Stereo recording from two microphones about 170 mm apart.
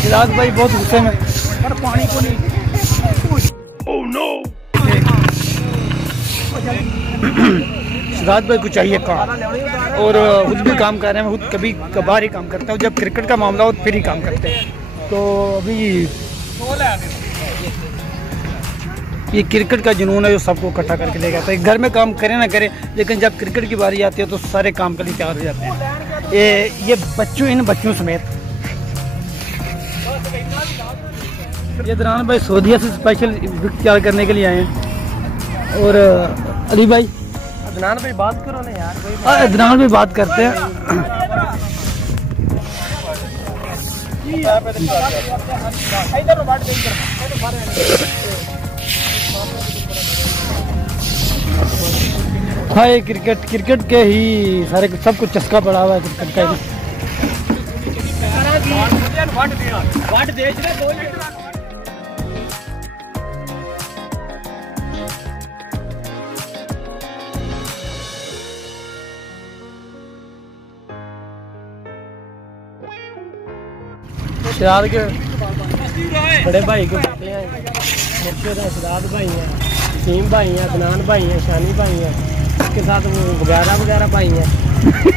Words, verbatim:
सिराज भाई बहुत गुस्से में पर पानी को नहीं। Oh no. सिराज भाई को चाहिए काम और खुद भी काम कर रहे हैं। खुद कभी कभार ही काम करता हूँ, जब क्रिकेट का मामला हो फिर ही काम करते हैं। तो अभी ये क्रिकेट का जुनून है जो सबको इकट्ठा करके ले जाता है। घर में काम करें ना करें, लेकिन जब क्रिकेट की बारी आती है तो सारे काम के लिए तैयार हो जाते हैं। ये ये बच्चों इन बच्चों समेत। ये दरान भाई सऊदीया से स्पेशल तैयार करने के लिए आए हैं। और अली भाई अदनान भाई बात करो ना यार। अदनान भाई बात करते हैं। हाय क्रिकेट क्रिकेट के ही सारे सब कुछ चस्का पड़ा हुआ है क्रिकेट का ही। सिराज के बड़े भाई को सिराज भाई हैं, सीम भाई हैं, अदनान भाई हैं, शानी भाई हैं, इसके साथ वो वगैरह वगैरह भाई हैं।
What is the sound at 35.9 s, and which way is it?
Speech, 10° left (ahead or behind).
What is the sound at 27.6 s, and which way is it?
Speech, 15° right (ahead or behind).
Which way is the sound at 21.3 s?
Centre (ahead or behind).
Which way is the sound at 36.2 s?
25° left (ahead or behind).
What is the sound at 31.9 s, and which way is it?
Speech, centre (ahead or behind).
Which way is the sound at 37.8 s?
Centre (ahead or behind).